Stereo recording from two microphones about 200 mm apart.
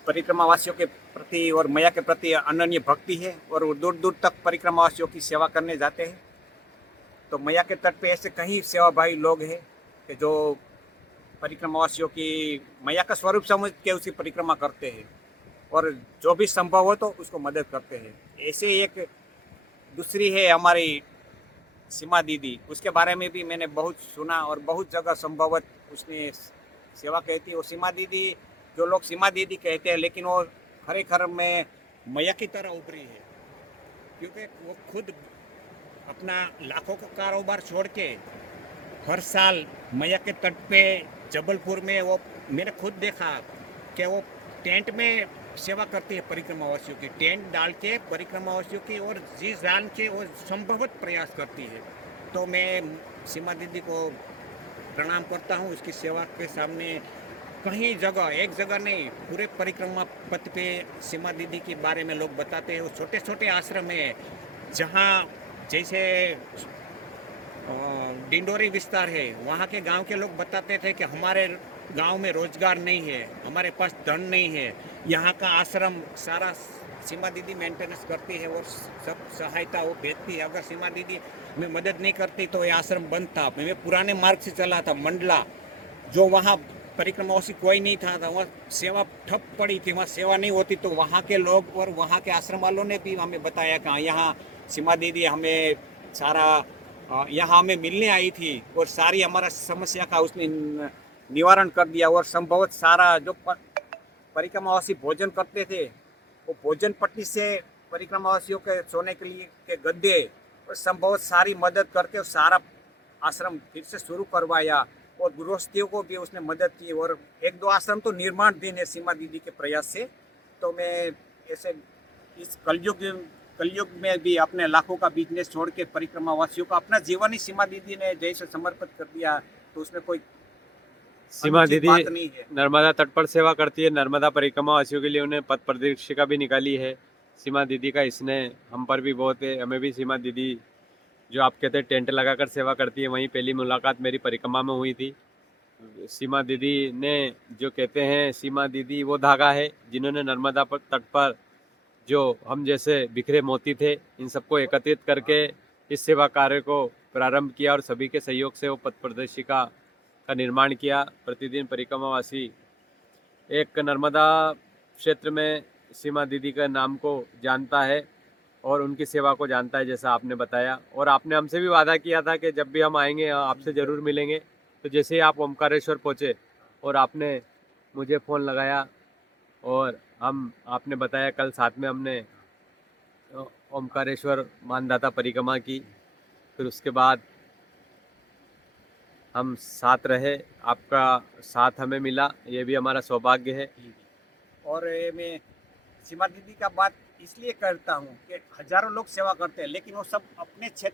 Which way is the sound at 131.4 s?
Centre (ahead or behind).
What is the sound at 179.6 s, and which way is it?
A man's voice, 5° right (ahead or behind).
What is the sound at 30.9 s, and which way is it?
A man's voice, 20° right (ahead or behind).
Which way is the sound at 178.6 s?
10° right (ahead or behind).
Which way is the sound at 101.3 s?
Centre (ahead or behind).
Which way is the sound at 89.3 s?
50° right (ahead or behind).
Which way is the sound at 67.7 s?
55° right (ahead or behind).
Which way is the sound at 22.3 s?
5° left (ahead or behind).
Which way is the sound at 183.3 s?
5° right (ahead or behind).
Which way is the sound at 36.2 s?
55° right (ahead or behind).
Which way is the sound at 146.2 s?
5° right (ahead or behind).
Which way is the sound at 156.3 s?
10° right (ahead or behind).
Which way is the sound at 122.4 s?
Centre (ahead or behind).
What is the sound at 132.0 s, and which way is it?
Speech, 15° left (ahead or behind).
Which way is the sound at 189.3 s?
Centre (ahead or behind).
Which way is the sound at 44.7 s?
55° right (ahead or behind).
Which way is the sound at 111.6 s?
15° left (ahead or behind).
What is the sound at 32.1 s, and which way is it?
A man's voice, 40° right (ahead or behind).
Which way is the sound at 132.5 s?
5° right (ahead or behind).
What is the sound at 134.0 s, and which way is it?
Speech, centre (ahead or behind).